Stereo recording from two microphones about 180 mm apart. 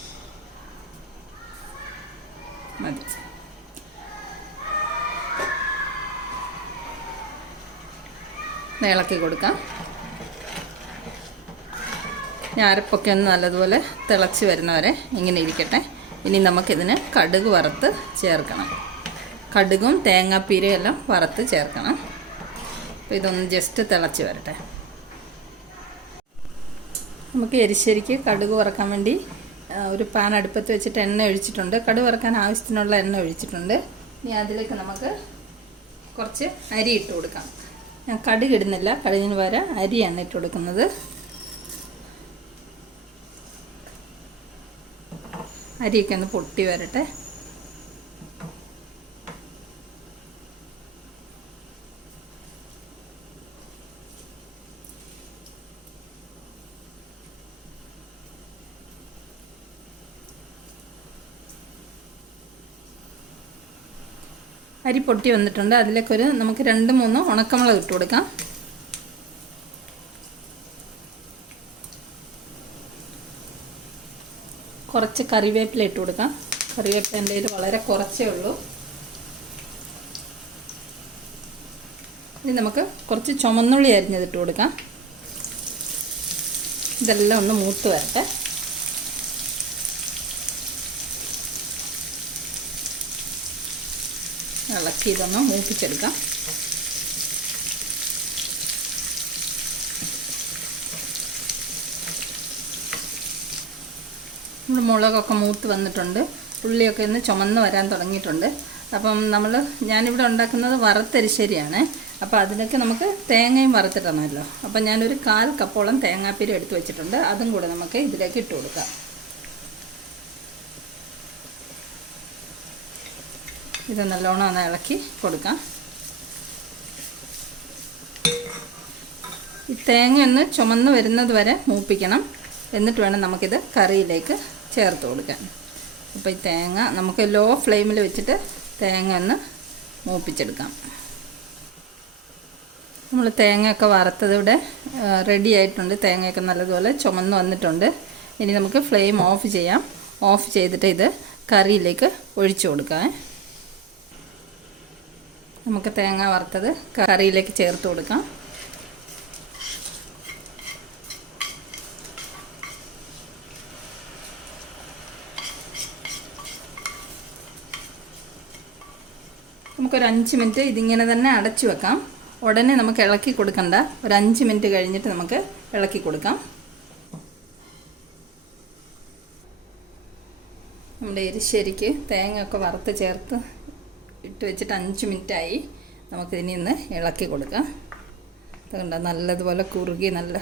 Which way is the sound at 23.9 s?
70° right (ahead or behind).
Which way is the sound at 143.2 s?
70° right (ahead or behind).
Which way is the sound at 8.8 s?
65° right (ahead or behind).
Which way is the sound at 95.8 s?
80° right.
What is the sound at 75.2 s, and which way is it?
Speech, 30° right (ahead or behind).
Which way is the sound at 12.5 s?
75° right (ahead or behind).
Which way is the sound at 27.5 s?
40° right (ahead or behind).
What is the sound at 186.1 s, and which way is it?
A woman's voice, 60° right (ahead or behind).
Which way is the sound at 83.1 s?
40° right (ahead or behind).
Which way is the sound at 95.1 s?
65° right (ahead or behind).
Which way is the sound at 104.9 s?
70° right (ahead or behind).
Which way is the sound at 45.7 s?
60° right (ahead or behind).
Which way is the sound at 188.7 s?
55° right (ahead or behind).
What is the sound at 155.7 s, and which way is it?
Speech, 65° right (ahead or behind).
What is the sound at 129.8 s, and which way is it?
Speech, 75° right (ahead or behind).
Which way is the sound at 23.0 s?
75° right (ahead or behind).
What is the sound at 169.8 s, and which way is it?
A woman's voice, 70° right (ahead or behind).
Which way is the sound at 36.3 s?
55° right (ahead or behind).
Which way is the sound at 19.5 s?
70° right (ahead or behind).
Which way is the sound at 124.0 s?
75° right (ahead or behind).